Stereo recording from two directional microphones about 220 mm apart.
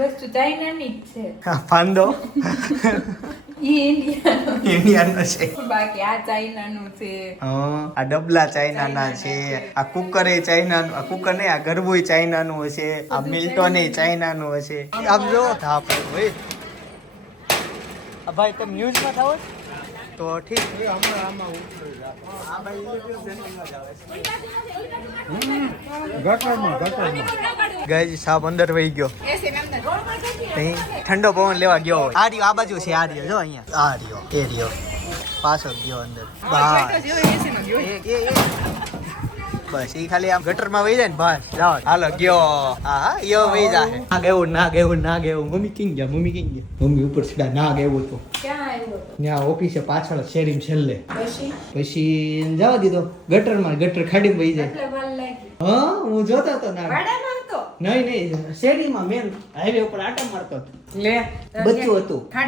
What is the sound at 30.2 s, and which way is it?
Speech, 10° right (ahead or behind).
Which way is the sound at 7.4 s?
5° left (ahead or behind).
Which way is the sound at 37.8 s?
5° right (ahead or behind).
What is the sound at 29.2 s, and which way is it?
Speech, 45° right (ahead or behind).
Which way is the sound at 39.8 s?
Centre (ahead or behind).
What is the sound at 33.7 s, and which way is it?
Speech, 20° right (ahead or behind).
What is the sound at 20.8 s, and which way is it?
Speech, 45° right (ahead or behind).